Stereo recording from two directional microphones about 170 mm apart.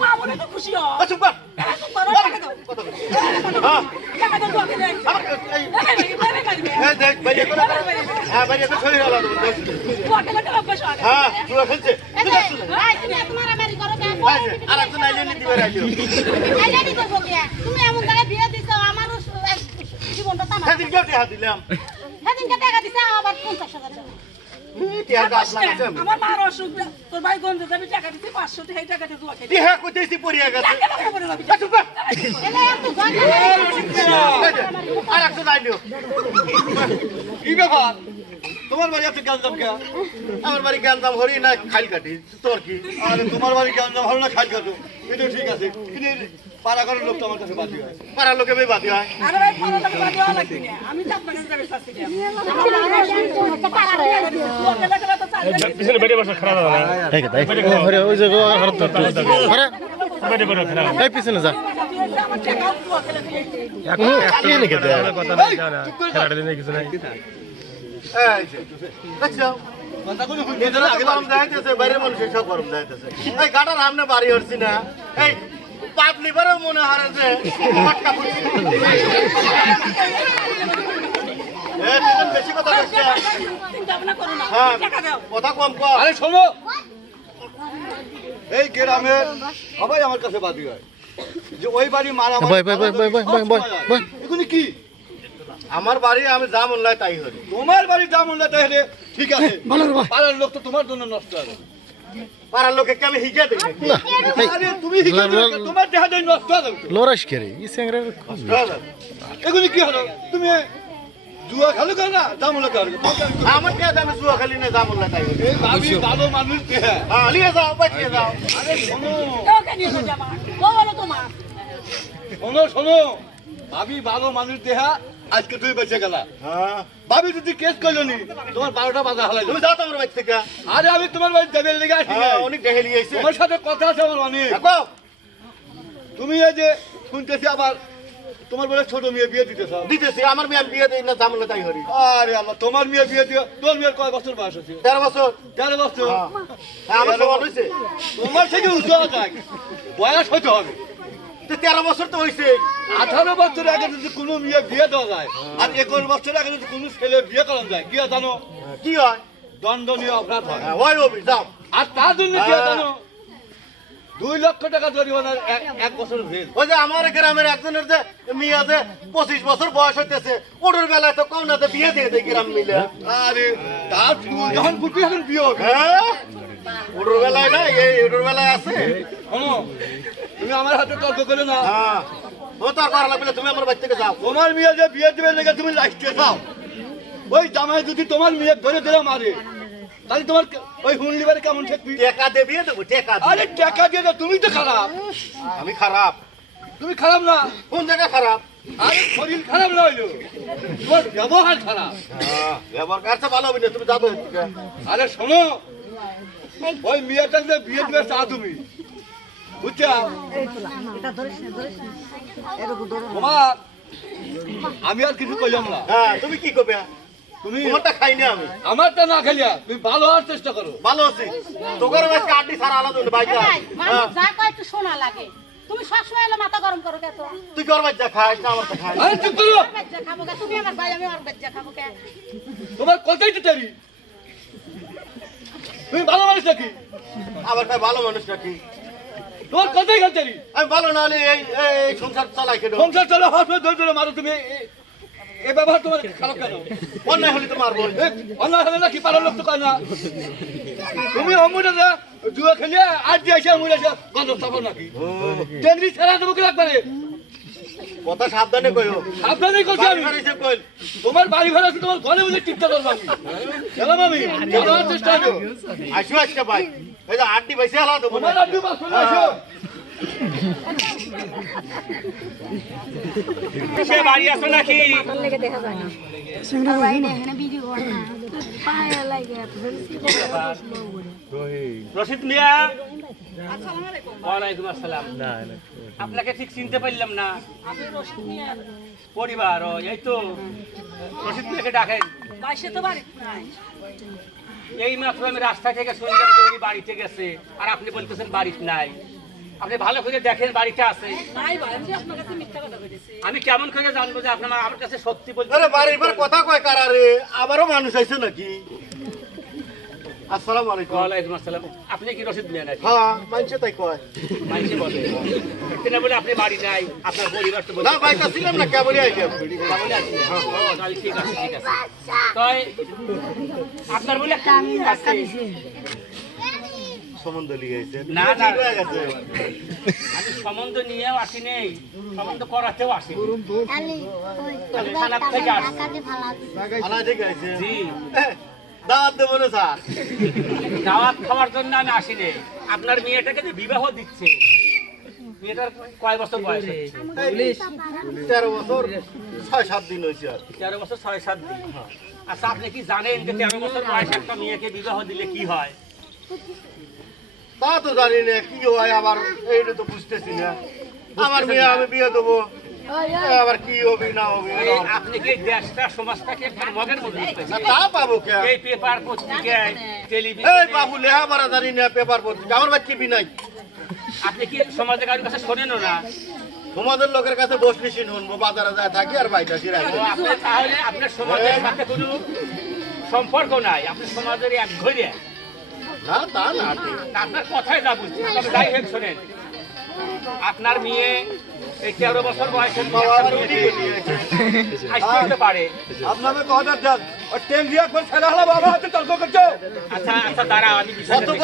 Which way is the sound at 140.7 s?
10° left (ahead or behind).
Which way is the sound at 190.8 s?
35° left (ahead or behind).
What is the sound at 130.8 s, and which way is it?
A man's voice, 45° left (ahead or behind).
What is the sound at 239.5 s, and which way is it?
A man's voice, 45° left (ahead or behind).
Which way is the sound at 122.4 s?
40° left (ahead or behind).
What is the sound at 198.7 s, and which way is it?
Speech, 50° left (ahead or behind).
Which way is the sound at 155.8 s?
50° left (ahead or behind).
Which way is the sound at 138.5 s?
45° left (ahead or behind).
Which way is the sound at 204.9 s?
45° left (ahead or behind).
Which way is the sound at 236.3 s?
40° left (ahead or behind).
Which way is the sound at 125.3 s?
40° left (ahead or behind).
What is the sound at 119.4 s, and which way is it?
Speech, 30° left (ahead or behind).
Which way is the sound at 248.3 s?
45° left (ahead or behind).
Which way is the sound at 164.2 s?
40° left (ahead or behind).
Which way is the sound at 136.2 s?
45° left (ahead or behind).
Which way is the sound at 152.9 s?
40° left (ahead or behind).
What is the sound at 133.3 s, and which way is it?
A man's voice, 45° left (ahead or behind).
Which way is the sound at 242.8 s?
40° left (ahead or behind).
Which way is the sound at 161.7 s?
40° left (ahead or behind).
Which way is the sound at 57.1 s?
20° right (ahead or behind).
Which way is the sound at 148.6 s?
45° left (ahead or behind).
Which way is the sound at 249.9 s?
60° left (ahead or behind).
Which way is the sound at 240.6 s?
10° left (ahead or behind).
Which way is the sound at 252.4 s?
55° left (ahead or behind).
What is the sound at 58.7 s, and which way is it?
A man's voice, 30° right (ahead or behind).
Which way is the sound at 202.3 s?
5° left (ahead or behind).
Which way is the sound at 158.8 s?
10° left (ahead or behind).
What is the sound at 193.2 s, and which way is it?
Speech, 40° left (ahead or behind).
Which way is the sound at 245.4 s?
45° left (ahead or behind).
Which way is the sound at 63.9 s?
25° right (ahead or behind).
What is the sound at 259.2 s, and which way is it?
A man's voice, 40° left (ahead or behind).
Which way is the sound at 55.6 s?
25° right (ahead or behind).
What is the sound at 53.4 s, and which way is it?
A man's voice, 35° right (ahead or behind).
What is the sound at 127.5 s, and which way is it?
A man's voice, 50° left (ahead or behind).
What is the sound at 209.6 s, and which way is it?
Speech, 45° left (ahead or behind).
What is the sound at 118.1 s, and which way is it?
A man's voice, 50° left (ahead or behind).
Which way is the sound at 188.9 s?
40° left (ahead or behind).